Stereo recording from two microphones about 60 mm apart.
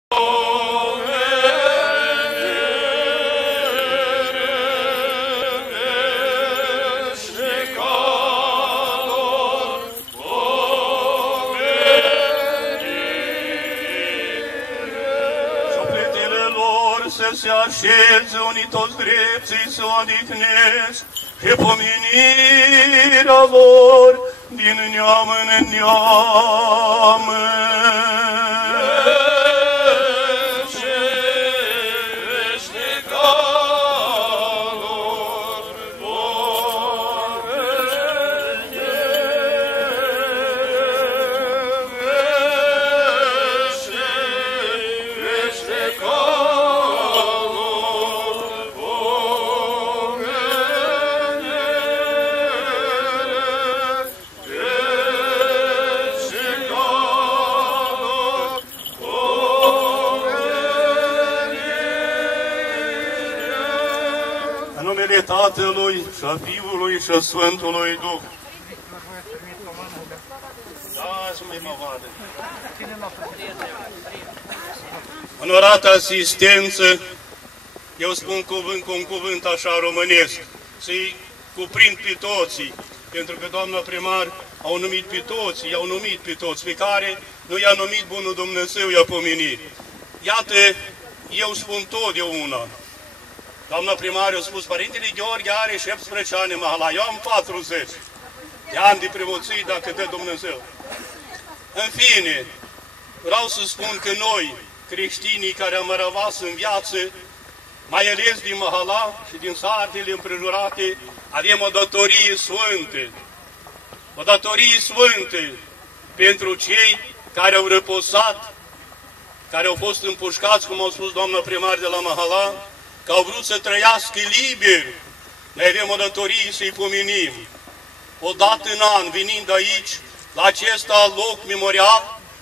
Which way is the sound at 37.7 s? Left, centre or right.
Right.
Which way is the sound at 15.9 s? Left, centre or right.
Left.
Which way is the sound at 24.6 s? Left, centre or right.
Left.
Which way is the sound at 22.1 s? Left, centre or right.
Left.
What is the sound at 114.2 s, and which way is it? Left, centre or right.
A man's voice, left.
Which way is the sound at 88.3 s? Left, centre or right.
Centre.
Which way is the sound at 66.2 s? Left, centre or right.
Left.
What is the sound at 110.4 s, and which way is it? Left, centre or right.
A man's voice, left.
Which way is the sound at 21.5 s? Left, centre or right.
Left.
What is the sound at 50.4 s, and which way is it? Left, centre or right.
Music, centre.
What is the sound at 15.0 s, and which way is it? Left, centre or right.
Music, centre.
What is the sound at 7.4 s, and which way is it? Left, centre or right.
Opera, centre.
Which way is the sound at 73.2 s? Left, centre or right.
Right.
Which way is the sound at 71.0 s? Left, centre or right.
Left.